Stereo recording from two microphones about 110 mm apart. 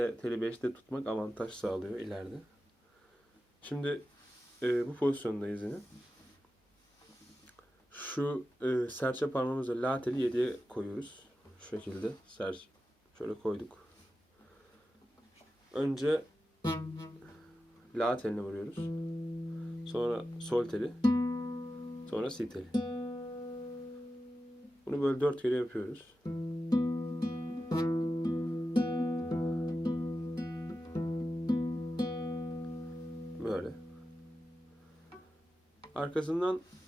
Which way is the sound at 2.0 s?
Centre (ahead or behind).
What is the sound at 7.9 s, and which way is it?
Speech, 15° left (ahead or behind).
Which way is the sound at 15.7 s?
5° right (ahead or behind).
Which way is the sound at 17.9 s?
10° left (ahead or behind).